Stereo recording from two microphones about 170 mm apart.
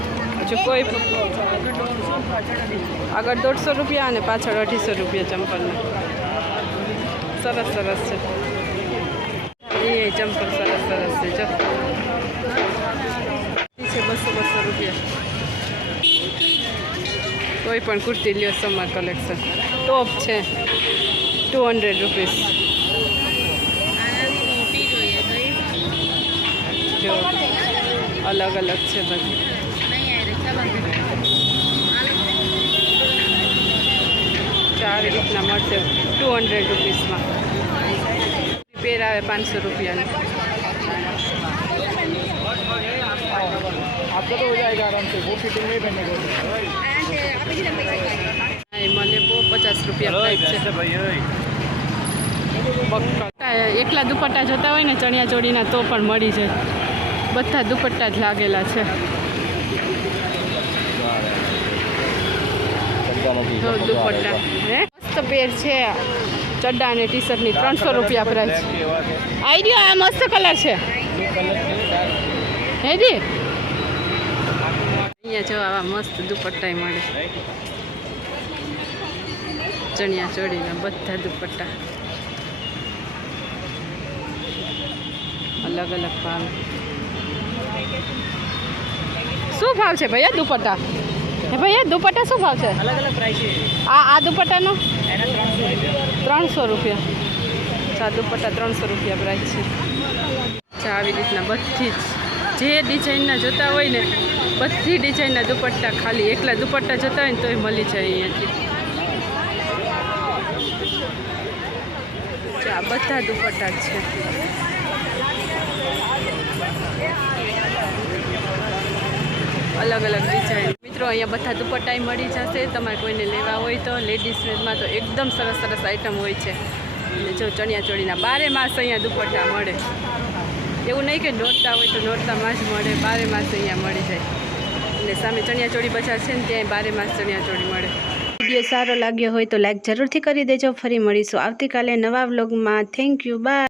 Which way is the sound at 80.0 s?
5° right (ahead or behind).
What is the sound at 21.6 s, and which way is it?
Speech, 5° right (ahead or behind).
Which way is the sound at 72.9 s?
5° right (ahead or behind).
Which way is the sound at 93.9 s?
40° right (ahead or behind).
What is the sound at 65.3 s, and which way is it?
Speech, 10° right (ahead or behind).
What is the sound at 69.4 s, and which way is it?
Speech, 35° right (ahead or behind).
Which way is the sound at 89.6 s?
5° right (ahead or behind).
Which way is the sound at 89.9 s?
20° right (ahead or behind).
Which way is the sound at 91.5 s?
40° right (ahead or behind).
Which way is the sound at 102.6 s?
10° right (ahead or behind).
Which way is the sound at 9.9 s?
15° right (ahead or behind).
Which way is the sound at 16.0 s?
90° right.